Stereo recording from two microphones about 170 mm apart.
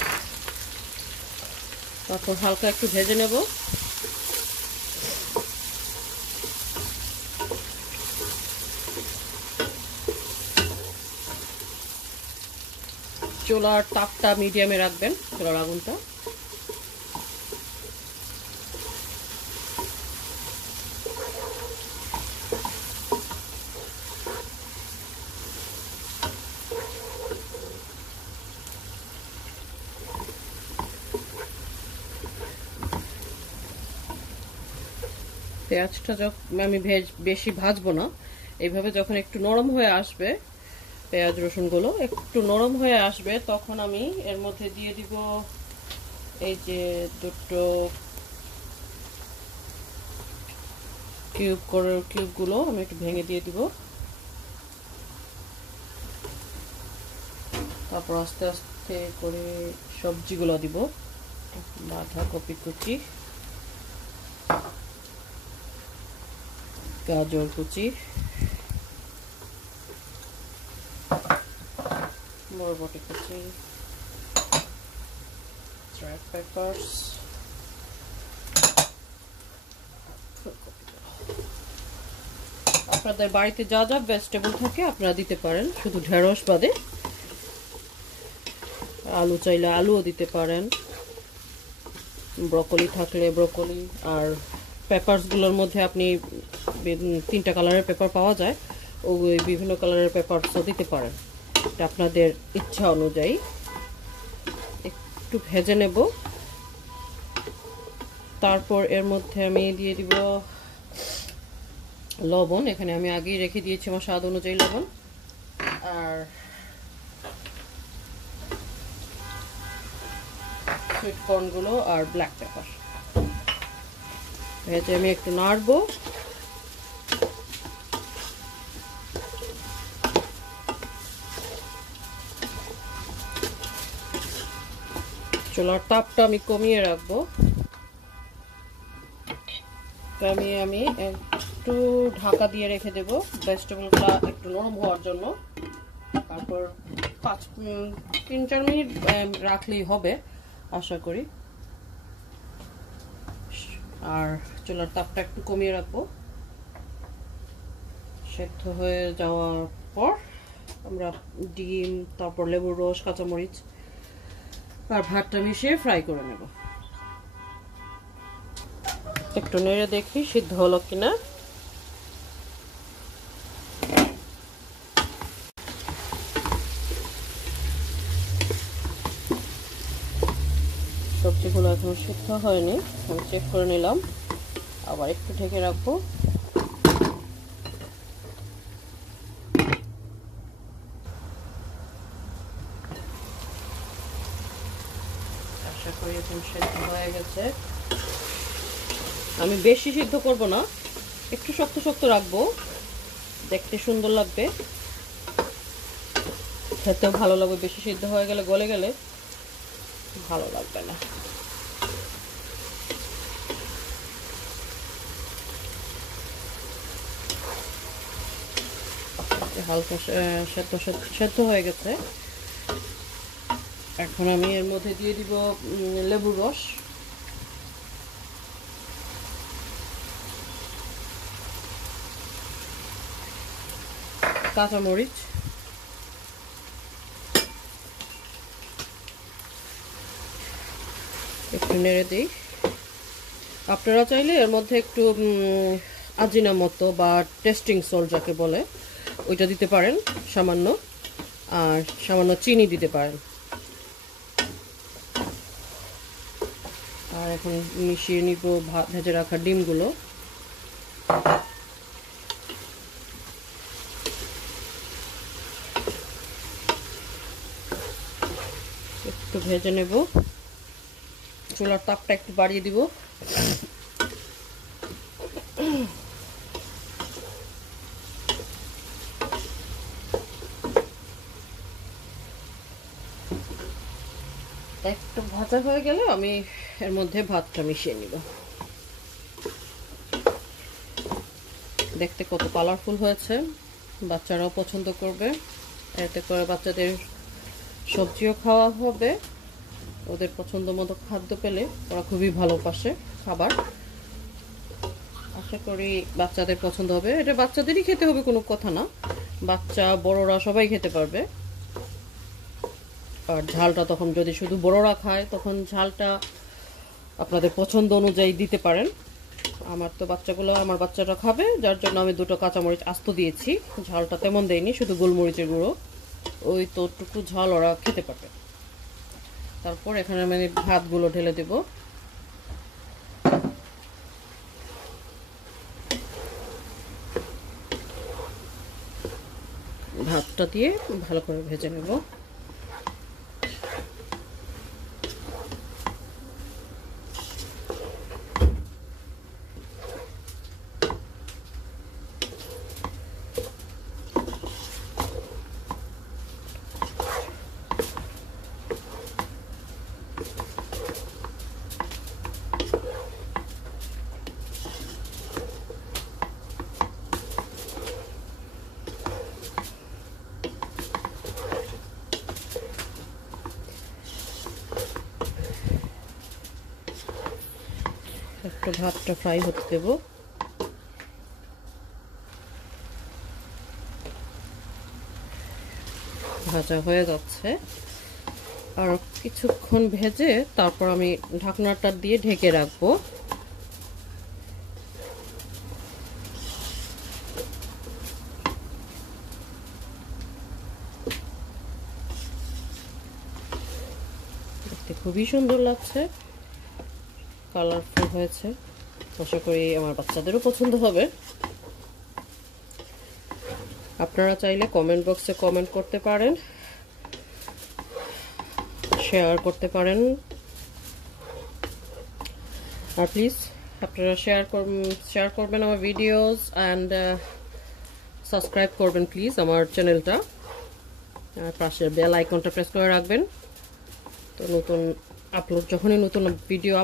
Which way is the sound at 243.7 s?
55° left (ahead or behind).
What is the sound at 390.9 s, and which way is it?
Speech, 60° left (ahead or behind).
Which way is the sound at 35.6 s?
60° left (ahead or behind).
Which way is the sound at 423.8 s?
60° left (ahead or behind).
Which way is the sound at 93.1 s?
50° left (ahead or behind).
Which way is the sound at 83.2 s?
55° left (ahead or behind).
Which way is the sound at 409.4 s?
50° left (ahead or behind).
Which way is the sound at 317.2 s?
60° left (ahead or behind).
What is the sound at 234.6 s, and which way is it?
Speech, 60° left (ahead or behind).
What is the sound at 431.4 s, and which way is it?
Speech, 55° left (ahead or behind).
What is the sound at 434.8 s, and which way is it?
Speech, 60° left (ahead or behind).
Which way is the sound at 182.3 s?
25° left (ahead or behind).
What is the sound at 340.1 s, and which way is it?
Speech, 60° left (ahead or behind).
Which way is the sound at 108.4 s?
50° left (ahead or behind).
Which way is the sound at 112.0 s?
55° left (ahead or behind).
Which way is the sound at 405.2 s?
55° left (ahead or behind).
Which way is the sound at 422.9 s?
50° left (ahead or behind).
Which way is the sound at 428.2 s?
60° left (ahead or behind).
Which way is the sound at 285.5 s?
60° left (ahead or behind).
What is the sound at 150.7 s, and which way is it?
Speech, 40° left (ahead or behind).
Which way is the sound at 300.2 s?
50° left (ahead or behind).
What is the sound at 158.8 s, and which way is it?
Dishes, 60° left (ahead or behind).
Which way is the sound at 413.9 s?
55° left (ahead or behind).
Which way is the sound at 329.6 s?
60° left (ahead or behind).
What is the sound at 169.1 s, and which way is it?
Speech, 5° left (ahead or behind).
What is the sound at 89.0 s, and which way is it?
Speech, 55° left (ahead or behind).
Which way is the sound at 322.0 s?
55° left (ahead or behind).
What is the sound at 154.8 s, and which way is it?
Dishes, 60° left (ahead or behind).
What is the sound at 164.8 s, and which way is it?
Speech, 60° left (ahead or behind).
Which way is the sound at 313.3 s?
55° left (ahead or behind).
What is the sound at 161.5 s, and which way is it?
Speech, 60° left (ahead or behind).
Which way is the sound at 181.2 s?
25° left (ahead or behind).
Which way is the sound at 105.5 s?
50° left (ahead or behind).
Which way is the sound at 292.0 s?
50° left (ahead or behind).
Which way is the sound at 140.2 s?
55° left (ahead or behind).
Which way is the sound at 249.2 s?
60° left (ahead or behind).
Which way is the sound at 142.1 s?
50° left (ahead or behind).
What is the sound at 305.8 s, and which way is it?
Speech, 60° left (ahead or behind).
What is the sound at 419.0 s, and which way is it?
Dishes, 50° left (ahead or behind).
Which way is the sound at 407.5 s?
55° left (ahead or behind).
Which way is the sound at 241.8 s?
60° left (ahead or behind).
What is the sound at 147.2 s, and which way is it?
Dishes, 55° left (ahead or behind).